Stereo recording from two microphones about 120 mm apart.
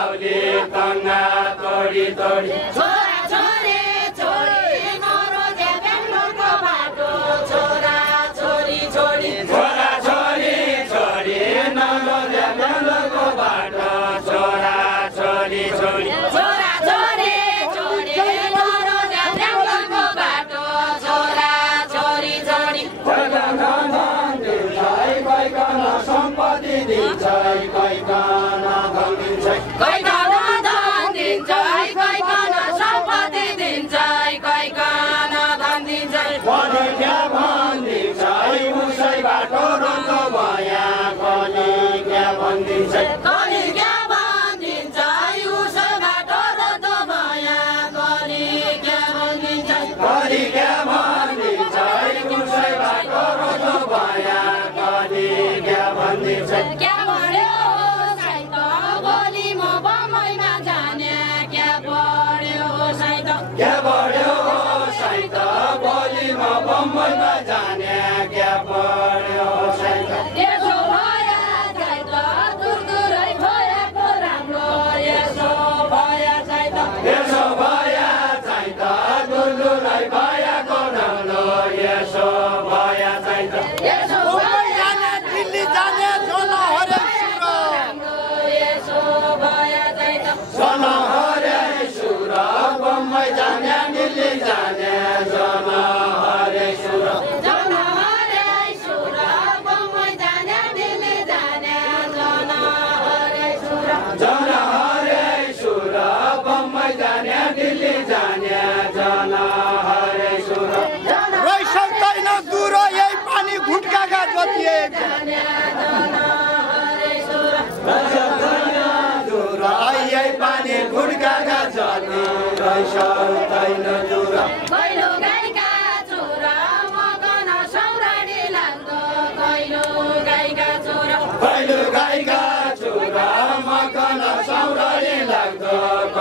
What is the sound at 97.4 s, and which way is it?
Music, 35° right (ahead or behind).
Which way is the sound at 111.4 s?
Centre (ahead or behind).